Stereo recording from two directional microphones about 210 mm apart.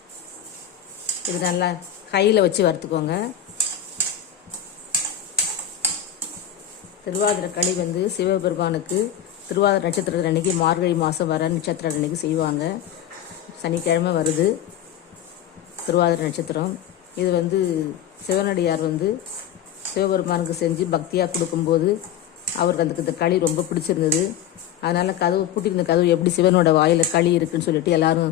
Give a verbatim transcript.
இது நல்லா கையில் வச்சு வறுத்துக்கோங்க. திருவாதிரை களி வந்து சிவபெருமானுக்கு திருவாதிரை நட்சத்திர அன்னைக்கு மார்கழி மாதம் வர நட்சத்திர அன்னைக்கு செய்வாங்க. சனிக்கிழமை வருது திருவாதிரை நட்சத்திரம். இது வந்து சிவனடியார் வந்து சிவபெருமானுக்கு செஞ்சு பக்தியாக கொடுக்கும்போது அவருக்கு அந்த இந்த களி ரொம்ப பிடிச்சிருந்தது. அதனால் கதவு பூட்டியிருந்த கதவு எப்படி சிவனோட வாயில் களி இருக்குதுன்னு சொல்லிட்டு எல்லோரும்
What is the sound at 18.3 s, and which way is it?
A woman's voice, 50° left (ahead or behind).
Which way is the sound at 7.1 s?
50° left (ahead or behind).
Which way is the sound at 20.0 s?
45° left (ahead or behind).